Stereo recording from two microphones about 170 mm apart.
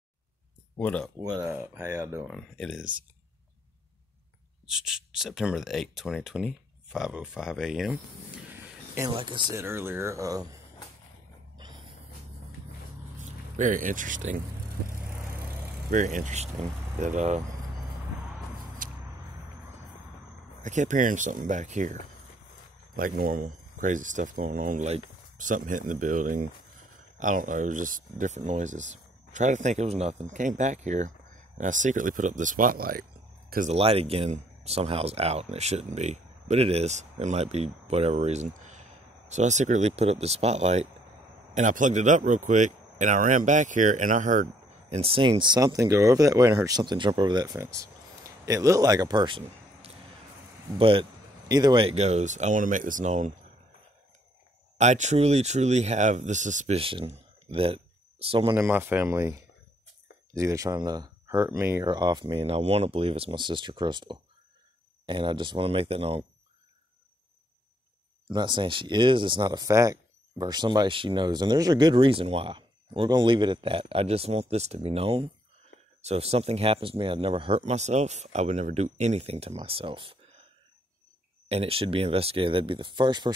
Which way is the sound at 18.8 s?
55° right (ahead or behind).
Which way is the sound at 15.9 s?
50° right (ahead or behind).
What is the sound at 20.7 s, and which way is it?
Speech, 45° right (ahead or behind).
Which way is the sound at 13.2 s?
50° right (ahead or behind).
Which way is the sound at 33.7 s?
35° right (ahead or behind).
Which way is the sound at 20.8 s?
50° right (ahead or behind).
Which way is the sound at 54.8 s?
45° right (ahead or behind).